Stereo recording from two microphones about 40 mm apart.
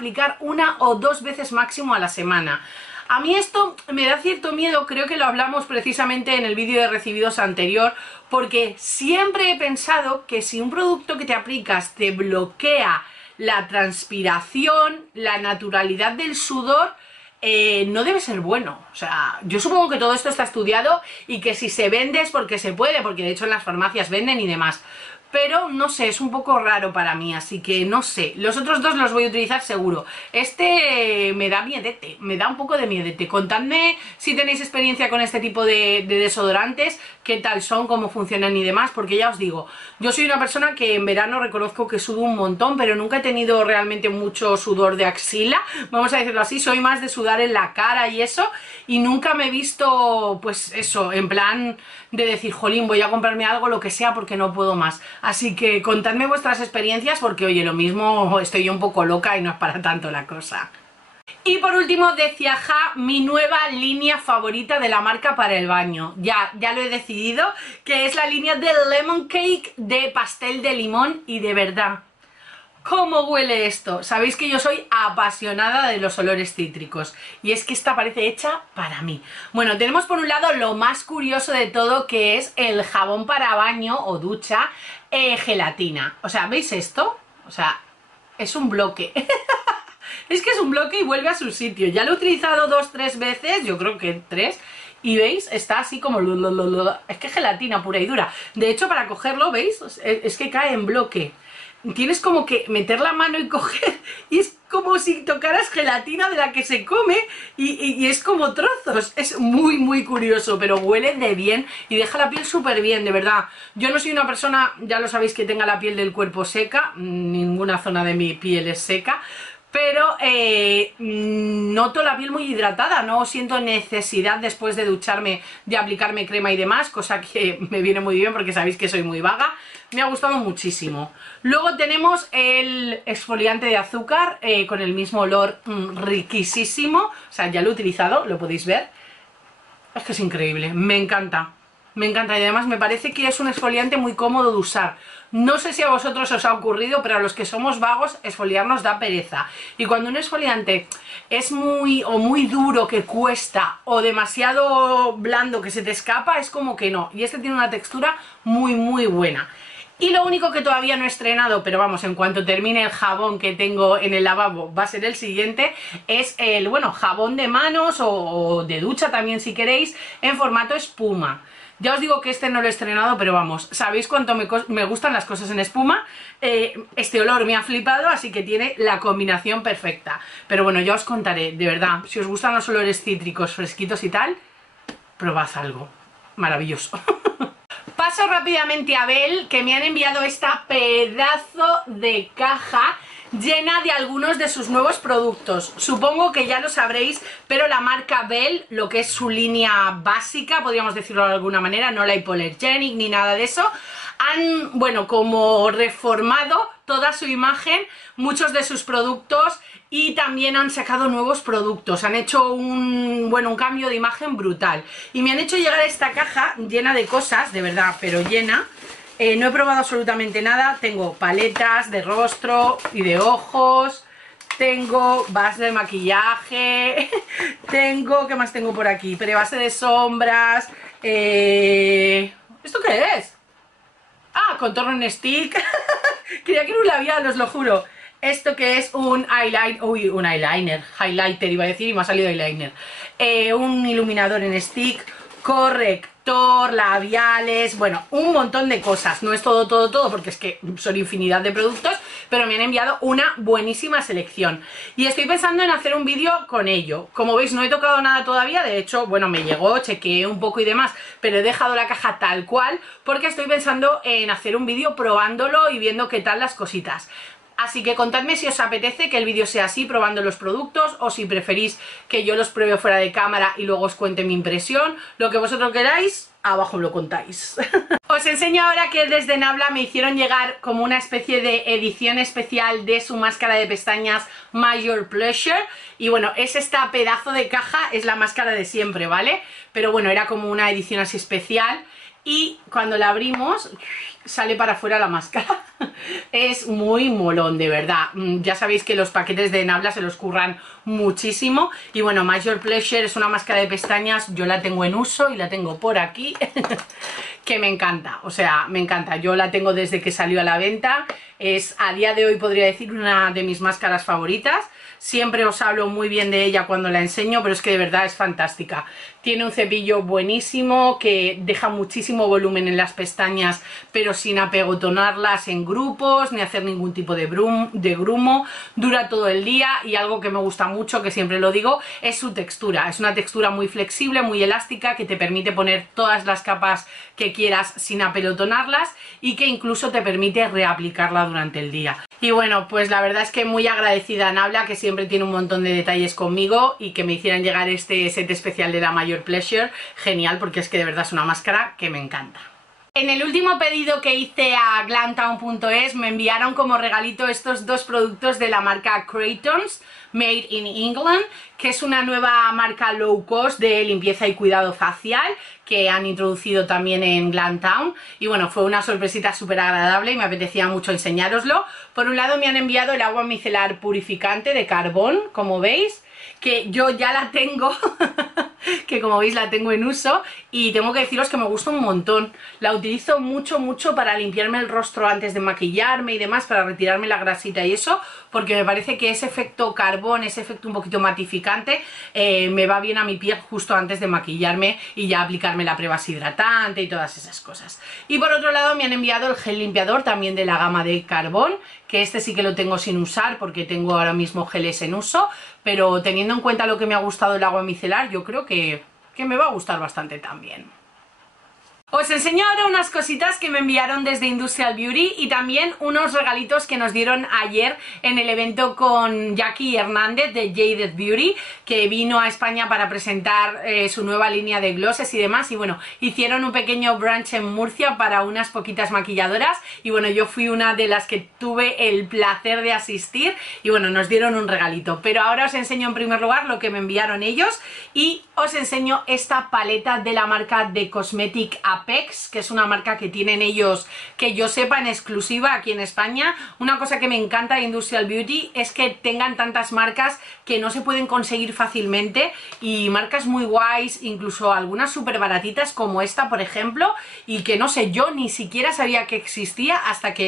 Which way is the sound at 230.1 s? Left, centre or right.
Centre.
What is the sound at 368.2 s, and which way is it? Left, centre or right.
Speech, centre.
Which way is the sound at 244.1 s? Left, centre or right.
Centre.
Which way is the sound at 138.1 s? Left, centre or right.
Centre.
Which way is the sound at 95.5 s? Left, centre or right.
Centre.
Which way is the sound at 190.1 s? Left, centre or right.
Centre.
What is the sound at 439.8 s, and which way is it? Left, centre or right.
Speech, centre.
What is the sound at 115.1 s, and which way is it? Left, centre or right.
Speech, centre.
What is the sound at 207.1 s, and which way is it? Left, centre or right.
Speech, centre.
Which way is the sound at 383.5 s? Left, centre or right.
Left.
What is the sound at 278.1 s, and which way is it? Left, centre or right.
A woman's voice, centre.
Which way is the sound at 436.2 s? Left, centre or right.
Centre.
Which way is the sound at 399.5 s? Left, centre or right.
Centre.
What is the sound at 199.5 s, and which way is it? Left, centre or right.
Speech, centre.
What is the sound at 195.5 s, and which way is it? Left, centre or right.
Speech, left.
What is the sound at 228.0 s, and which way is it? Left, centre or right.
Speech, centre.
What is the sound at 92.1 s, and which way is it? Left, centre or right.
Speech, centre.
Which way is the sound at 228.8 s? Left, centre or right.
Centre.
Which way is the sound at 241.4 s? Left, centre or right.
Centre.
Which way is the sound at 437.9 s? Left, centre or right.
Centre.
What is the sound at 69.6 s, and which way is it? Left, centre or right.
Speech, centre.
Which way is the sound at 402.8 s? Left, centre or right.
Centre.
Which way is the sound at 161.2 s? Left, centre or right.
Centre.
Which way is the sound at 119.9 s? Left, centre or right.
Centre.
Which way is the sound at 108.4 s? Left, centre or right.
Centre.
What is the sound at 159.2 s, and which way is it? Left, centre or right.
Speech, centre.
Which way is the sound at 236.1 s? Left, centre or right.
Centre.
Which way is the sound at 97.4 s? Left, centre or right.
Centre.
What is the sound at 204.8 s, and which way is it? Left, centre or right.
Speech, centre.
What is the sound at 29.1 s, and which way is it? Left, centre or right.
Speech, centre.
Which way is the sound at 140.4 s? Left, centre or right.
Centre.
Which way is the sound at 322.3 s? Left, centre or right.
Centre.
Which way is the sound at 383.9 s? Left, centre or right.
Centre.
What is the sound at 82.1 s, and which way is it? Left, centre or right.
A woman's voice, centre.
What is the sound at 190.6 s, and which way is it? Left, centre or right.
Speech, centre.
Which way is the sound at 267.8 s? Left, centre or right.
Centre.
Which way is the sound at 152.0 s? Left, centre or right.
Left.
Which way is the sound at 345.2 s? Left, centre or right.
Centre.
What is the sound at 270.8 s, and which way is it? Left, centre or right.
Speech, centre.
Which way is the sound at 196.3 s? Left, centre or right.
Centre.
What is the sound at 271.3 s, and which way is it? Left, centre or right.
A man's voice, centre.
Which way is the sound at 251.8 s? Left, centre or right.
Centre.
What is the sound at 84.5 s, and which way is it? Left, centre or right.
A woman's voice, centre.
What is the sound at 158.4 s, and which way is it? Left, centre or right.
Speech, left.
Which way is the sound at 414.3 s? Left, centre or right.
Centre.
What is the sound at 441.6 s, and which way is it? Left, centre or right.
Speech, centre.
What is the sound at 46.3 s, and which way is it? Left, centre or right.
A woman's voice, centre.